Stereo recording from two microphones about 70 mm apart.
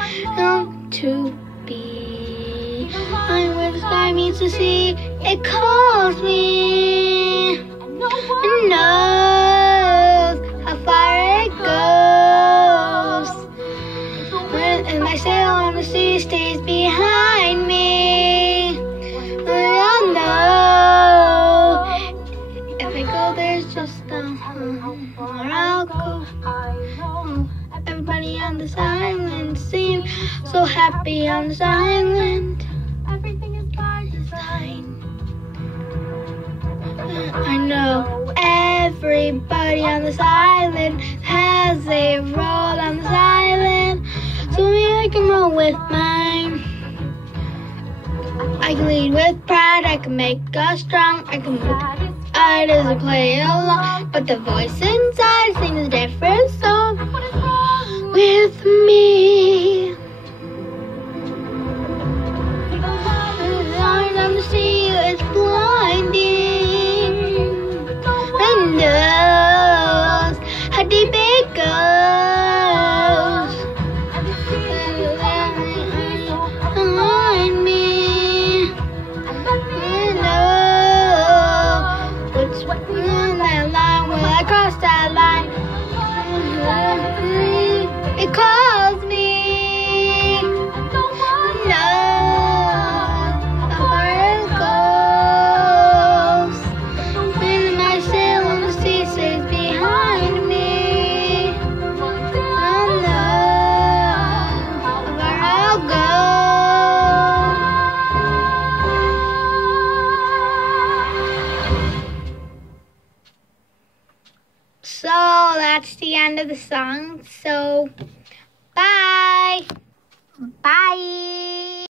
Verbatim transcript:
long to be. I'm where the sky meets the sea. It calls me. And knows how far it goes. And my sail on the sea stays behind me. I'll know if I go, there's just a home where I'll go. Everybody on this island seems so happy on this island. Everything is fine. I know everybody on this island has a role on this island, so maybe I can roll with mine. I can lead with pride, I can make us strong, I can move I doesn't play along, but the voice inside sings a different song with me. The light on the sea is blinding, and knows how deep it goes. Behind me, I know which one that line will I cross that line. It calls me. No, where it goes. When my sail on the sea stays behind me, I'll know where I'll go. So that's the end of the song. So bye. Bye.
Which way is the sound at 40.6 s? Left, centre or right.
Centre.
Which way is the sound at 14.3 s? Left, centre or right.
Centre.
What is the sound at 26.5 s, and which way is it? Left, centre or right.
Music, left.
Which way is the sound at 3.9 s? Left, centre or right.
Centre.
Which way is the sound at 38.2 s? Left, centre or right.
Centre.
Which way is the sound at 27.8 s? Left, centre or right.
Centre.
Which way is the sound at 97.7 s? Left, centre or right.
Centre.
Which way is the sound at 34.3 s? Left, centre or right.
Centre.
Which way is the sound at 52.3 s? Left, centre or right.
Centre.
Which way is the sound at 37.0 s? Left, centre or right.
Centre.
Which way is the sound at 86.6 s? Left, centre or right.
Left.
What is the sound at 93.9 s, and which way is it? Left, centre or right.
Child singing, centre.